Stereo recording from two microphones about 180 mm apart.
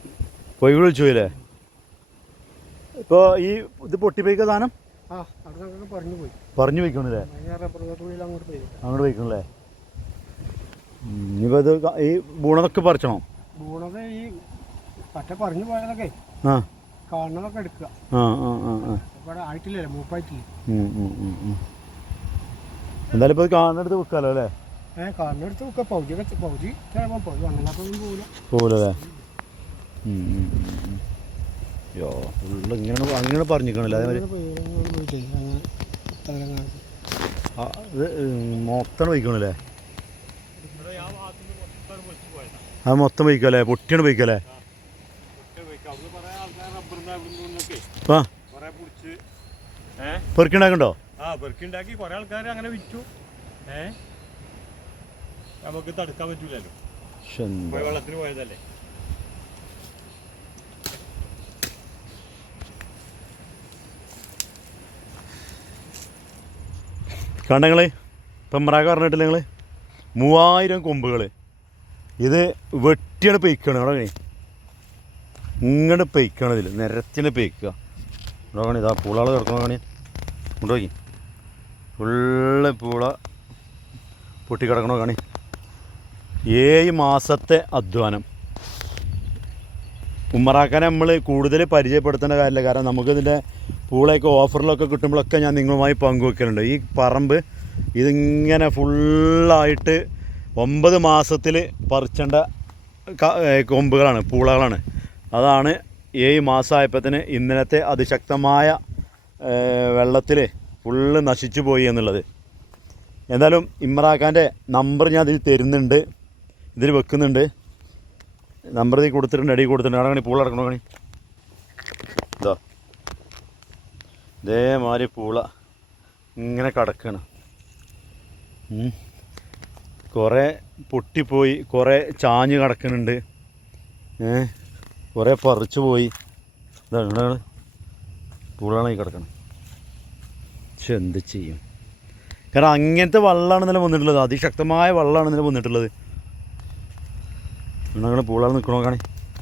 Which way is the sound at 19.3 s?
Centre (ahead or behind).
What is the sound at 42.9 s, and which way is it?
Speech, 20° right (ahead or behind).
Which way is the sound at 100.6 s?
Centre (ahead or behind).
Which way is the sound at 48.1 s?
15° right (ahead or behind).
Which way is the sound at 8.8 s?
5° right (ahead or behind).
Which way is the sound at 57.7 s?
65° right (ahead or behind).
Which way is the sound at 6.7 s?
5° right (ahead or behind).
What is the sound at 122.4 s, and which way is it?
Speech, 5° left (ahead or behind).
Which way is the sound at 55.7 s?
35° right (ahead or behind).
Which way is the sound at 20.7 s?
15° right (ahead or behind).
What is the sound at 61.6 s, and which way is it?
Finger snapping, 70° left (ahead or behind).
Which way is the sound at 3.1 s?
15° right (ahead or behind).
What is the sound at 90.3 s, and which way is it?
Speech, 5° right (ahead or behind).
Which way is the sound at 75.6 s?
15° right (ahead or behind).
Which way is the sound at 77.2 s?
Centre (ahead or behind).